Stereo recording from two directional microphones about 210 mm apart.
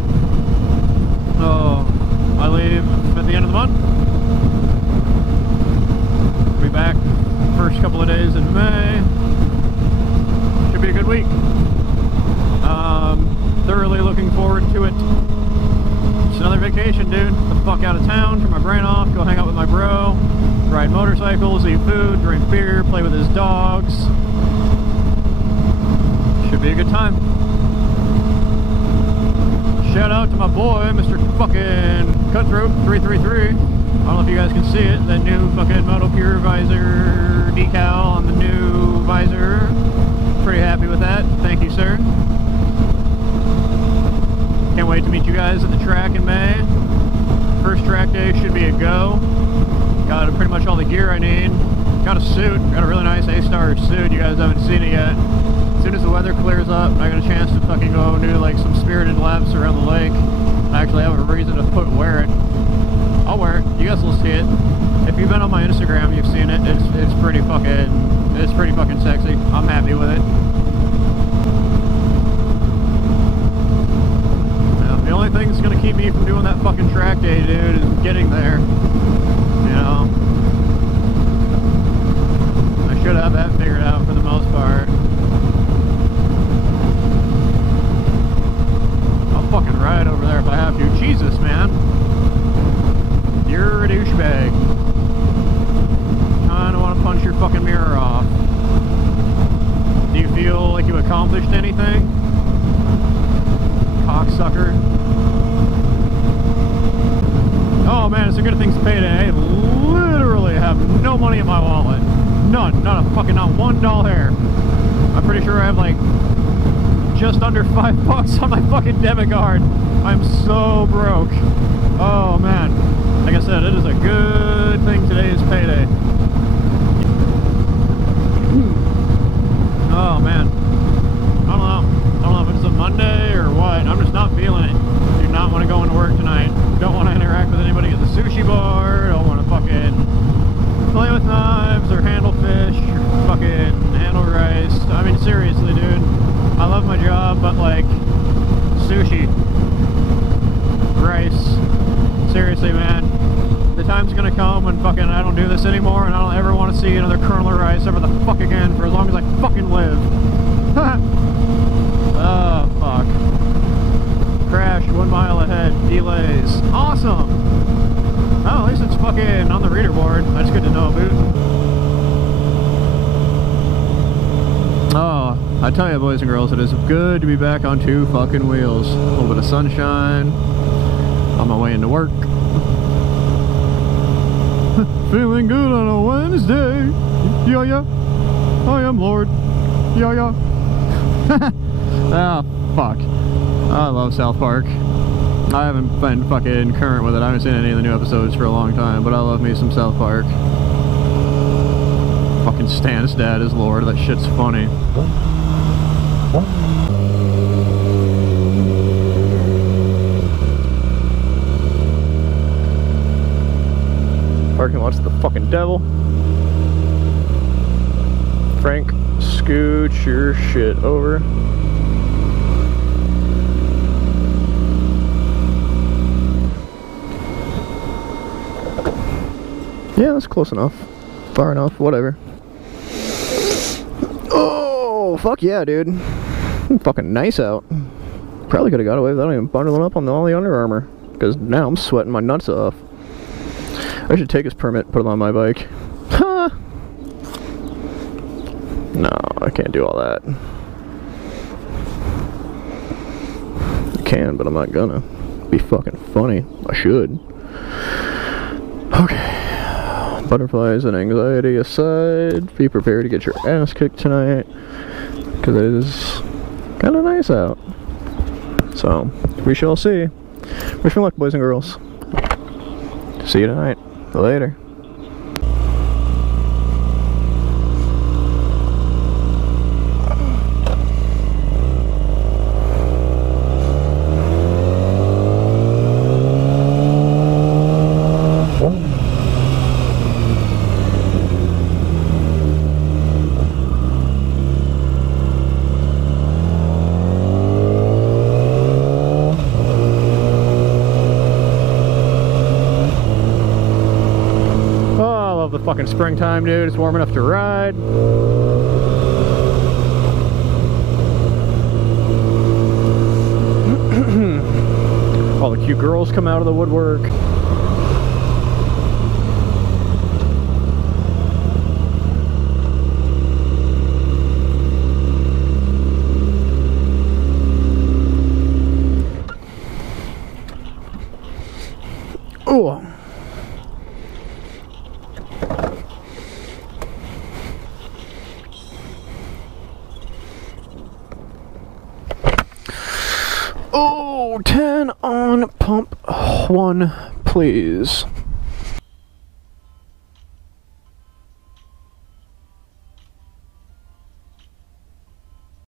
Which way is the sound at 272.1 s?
15° right (ahead or behind).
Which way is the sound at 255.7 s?
30° right (ahead or behind).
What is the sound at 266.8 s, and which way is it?
Speech, 15° right (ahead or behind).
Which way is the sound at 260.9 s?
15° right (ahead or behind).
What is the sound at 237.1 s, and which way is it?
Speech, 10° right (ahead or behind).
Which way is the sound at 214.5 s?
15° right (ahead or behind).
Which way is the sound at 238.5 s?
15° right (ahead or behind).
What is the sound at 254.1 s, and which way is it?
Speech, 20° right (ahead or behind).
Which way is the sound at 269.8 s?
10° right (ahead or behind).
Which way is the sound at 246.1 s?
10° right (ahead or behind).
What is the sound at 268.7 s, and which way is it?
Speech, 20° right (ahead or behind).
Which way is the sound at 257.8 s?
15° right (ahead or behind).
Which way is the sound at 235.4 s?
10° right (ahead or behind).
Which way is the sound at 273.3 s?
15° right (ahead or behind).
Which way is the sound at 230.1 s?
25° right (ahead or behind).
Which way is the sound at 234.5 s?
5° right (ahead or behind).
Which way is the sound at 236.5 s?
15° right (ahead or behind).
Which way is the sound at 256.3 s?
15° right (ahead or behind).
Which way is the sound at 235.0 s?
30° right (ahead or behind).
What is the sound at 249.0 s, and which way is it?
Speech, 20° right (ahead or behind).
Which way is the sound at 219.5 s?
10° right (ahead or behind).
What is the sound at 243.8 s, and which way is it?
Speech, 10° right (ahead or behind).